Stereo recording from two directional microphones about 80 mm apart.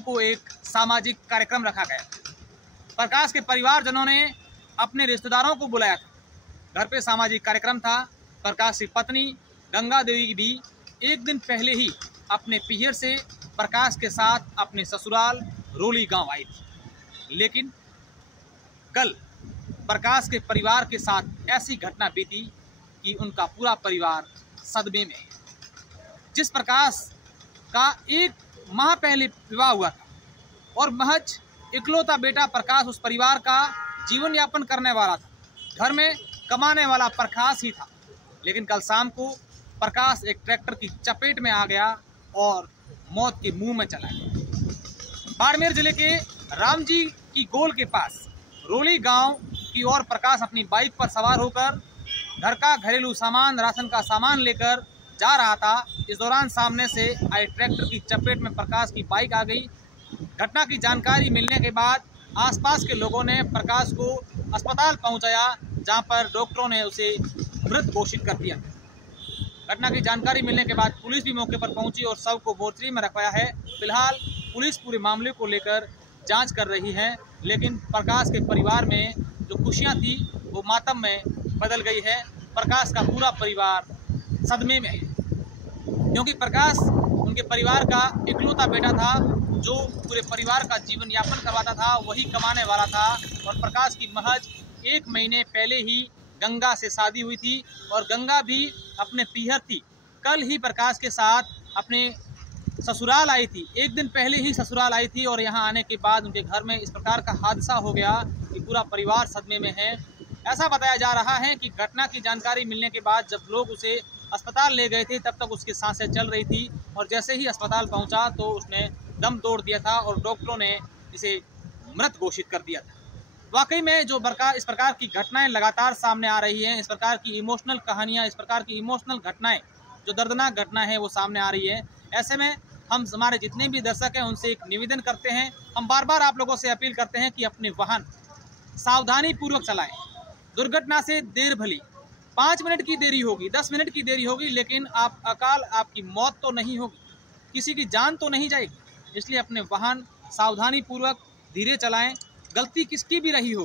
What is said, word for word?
को एक सामाजिक कार्यक्रम रखा गया। प्रकाश के परिवारजनों ने अपने रिश्तेदारों को बुलाया था। घर पे सामाजिक कार्यक्रम था। प्रकाश की पत्नी गंगा देवी भी एक दिन पहले ही अपने पियर से प्रकाश के साथ अपने ससुराल रोली गांव आई थी, लेकिन कल प्रकाश के परिवार के साथ ऐसी घटना बीती कि उनका पूरा परिवार सदमे में है। जिस प्रकाश का एक माह पहले विवाह हुआ था और महज इकलौता बेटा प्रकाश उस परिवार का जीवन यापन करने वाला था, घर में कमाने वाला प्रकाश ही था, लेकिन कल शाम को प्रकाश एक ट्रैक्टर की चपेट में आ गया और मौत के मुंह में चला गया। बाड़मेर जिले के रामजी की गोल के पास रोली गांव की ओर प्रकाश अपनी बाइक पर सवार होकर घर का घरेलू सामान, राशन का सामान लेकर जा रहा था। इस दौरान सामने से आए ट्रैक्टर की चपेट में प्रकाश की बाइक आ गई। घटना की जानकारी मिलने के बाद आसपास के लोगों ने प्रकाश को अस्पताल पहुंचाया, जहां पर डॉक्टरों ने उसे मृत घोषित कर दिया। घटना की जानकारी मिलने के बाद पुलिस भी मौके पर पहुंची और शव को मोर्चरी में रखवाया है। फिलहाल पुलिस पूरे मामले को लेकर जांच कर रही है, लेकिन प्रकाश के परिवार में जो खुशियां थी वो मातम में बदल गई है। प्रकाश का पूरा परिवार सदमे में है, क्योंकि प्रकाश उनके परिवार का इकलौता बेटा था जो पूरे परिवार का जीवन यापन करवाता था, वही कमाने वाला था। और प्रकाश की महज एक महीने पहले ही गंगा से शादी हुई थी और गंगा भी अपने पीहर थी। कल ही प्रकाश के साथ अपने ससुराल आई थी, एक दिन पहले ही ससुराल आई थी और यहाँ आने के बाद उनके घर में इस प्रकार का हादसा हो गया कि पूरा परिवार सदमे में है। ऐसा बताया जा रहा है कि घटना की जानकारी मिलने के बाद जब लोग उसे अस्पताल ले गए थे तब तक उसकी सांसें चल रही थी और जैसे ही अस्पताल पहुंचा तो उसने दम तोड़ दिया था और डॉक्टरों ने इसे मृत घोषित कर दिया था। वाकई में जो प्रकार इस प्रकार की घटनाएं लगातार सामने आ रही हैं, इस प्रकार की इमोशनल कहानियां, इस प्रकार की इमोशनल घटनाएं, जो दर्दनाक घटना है वो सामने आ रही है। ऐसे में हम हमारे जितने भी दर्शक हैं उनसे एक निवेदन करते हैं, हम बार बार आप लोगों से अपील करते हैं कि अपने वाहन सावधानी पूर्वक चलाएं। दुर्घटना से देर भली, पाँच मिनट की देरी होगी, दस मिनट की देरी होगी, लेकिन आप अकाल आपकी मौत तो नहीं होगी, किसी की जान तो नहीं जाएगी। इसलिए अपने वाहन सावधानी पूर्वक धीरे चलाएं। गलती किसकी भी रही हो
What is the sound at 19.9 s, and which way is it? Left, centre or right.
Speech, right.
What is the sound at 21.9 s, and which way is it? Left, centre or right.
A man's voice, right.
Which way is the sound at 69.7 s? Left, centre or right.
Right.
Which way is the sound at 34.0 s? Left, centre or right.
Right.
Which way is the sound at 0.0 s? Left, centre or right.
Right.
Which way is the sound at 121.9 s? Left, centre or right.
Right.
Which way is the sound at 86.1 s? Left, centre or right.
Right.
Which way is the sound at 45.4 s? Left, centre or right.
Right.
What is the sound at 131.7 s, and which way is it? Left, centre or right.
A man's voice, right.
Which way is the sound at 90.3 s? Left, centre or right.
Right.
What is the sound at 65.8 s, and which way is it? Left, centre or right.
Speech, right.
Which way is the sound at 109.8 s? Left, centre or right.
Right.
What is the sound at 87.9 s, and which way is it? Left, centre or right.
A man's voice, right.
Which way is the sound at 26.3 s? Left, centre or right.
Right.